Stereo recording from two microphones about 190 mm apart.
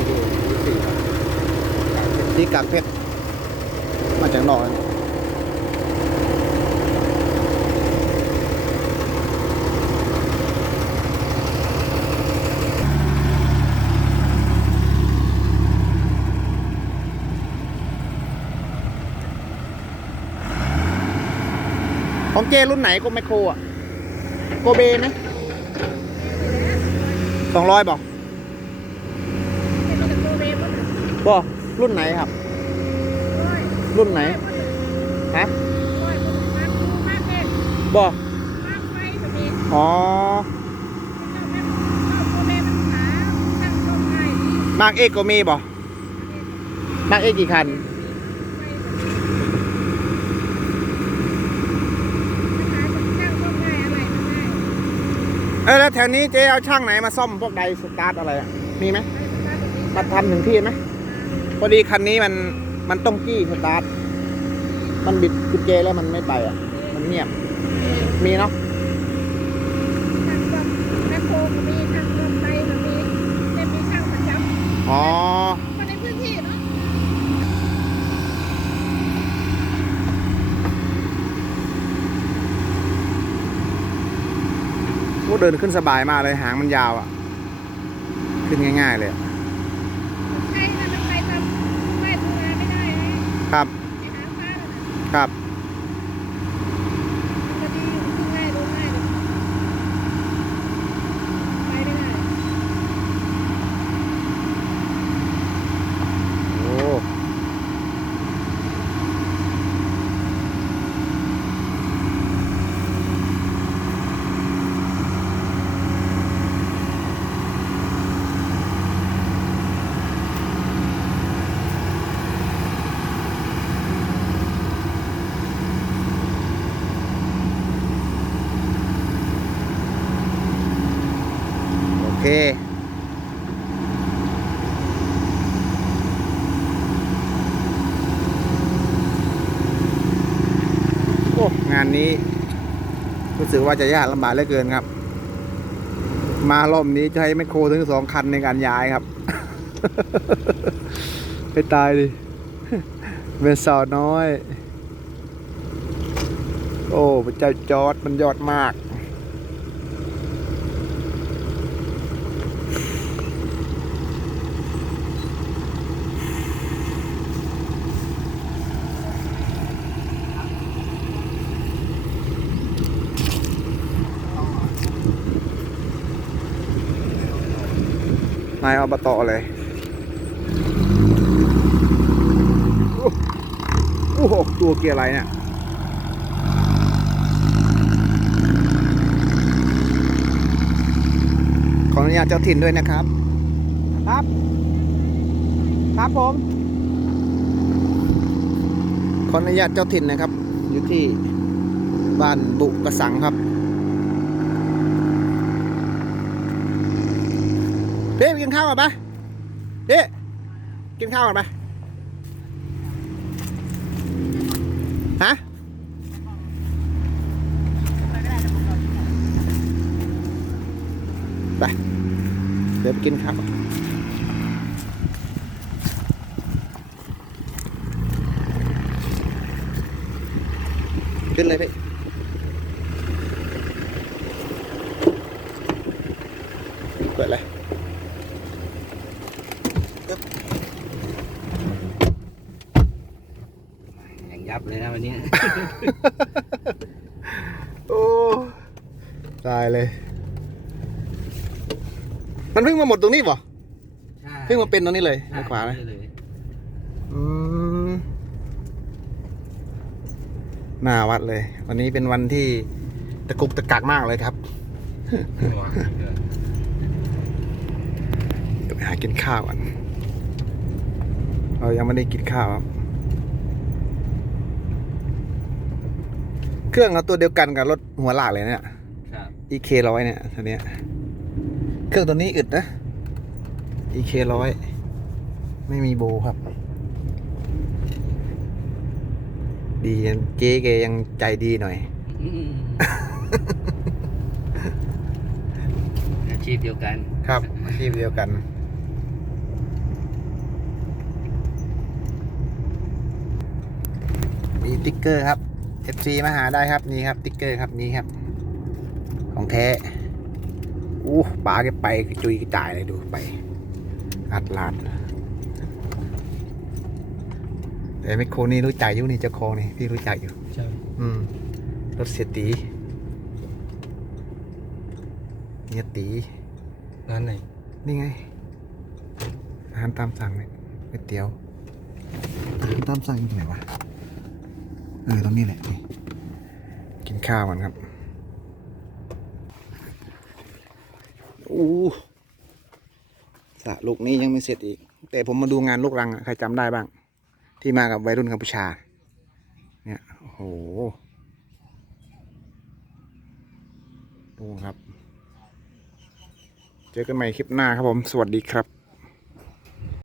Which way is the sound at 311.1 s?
10° right (ahead or behind).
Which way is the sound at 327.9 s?
15° right (ahead or behind).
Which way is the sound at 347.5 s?
25° right (ahead or behind).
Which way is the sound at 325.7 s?
20° right (ahead or behind).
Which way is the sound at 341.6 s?
35° right (ahead or behind).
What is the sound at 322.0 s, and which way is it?
Speech, 5° right (ahead or behind).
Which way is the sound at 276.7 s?
15° right (ahead or behind).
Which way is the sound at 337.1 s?
25° right (ahead or behind).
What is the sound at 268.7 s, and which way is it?
Speech, 5° left (ahead or behind).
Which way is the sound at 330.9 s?
25° right (ahead or behind).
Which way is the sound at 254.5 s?
25° right (ahead or behind).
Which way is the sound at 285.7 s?
15° right (ahead or behind).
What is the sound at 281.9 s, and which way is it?
Speech, 30° right (ahead or behind).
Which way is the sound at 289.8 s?
10° right (ahead or behind).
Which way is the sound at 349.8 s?
10° right (ahead or behind).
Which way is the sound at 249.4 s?
20° right (ahead or behind).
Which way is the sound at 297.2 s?
10° right (ahead or behind).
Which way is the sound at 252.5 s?
20° right (ahead or behind).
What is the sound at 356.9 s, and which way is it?
Speech, centre (ahead or behind).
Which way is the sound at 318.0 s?
10° right (ahead or behind).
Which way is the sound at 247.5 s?
10° right (ahead or behind).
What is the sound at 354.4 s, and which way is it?
Speech, centre (ahead or behind).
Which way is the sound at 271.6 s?
10° right (ahead or behind).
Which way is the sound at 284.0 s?
5° right (ahead or behind).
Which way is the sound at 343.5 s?
40° right (ahead or behind).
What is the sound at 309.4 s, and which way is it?
Speech, 15° right (ahead or behind).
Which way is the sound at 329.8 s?
5° right (ahead or behind).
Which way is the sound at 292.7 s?
10° right (ahead or behind).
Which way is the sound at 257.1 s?
5° right (ahead or behind).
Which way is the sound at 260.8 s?
20° right (ahead or behind).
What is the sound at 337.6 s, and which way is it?
Speech, 15° right (ahead or behind).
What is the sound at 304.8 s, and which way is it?
Speech, 15° right (ahead or behind).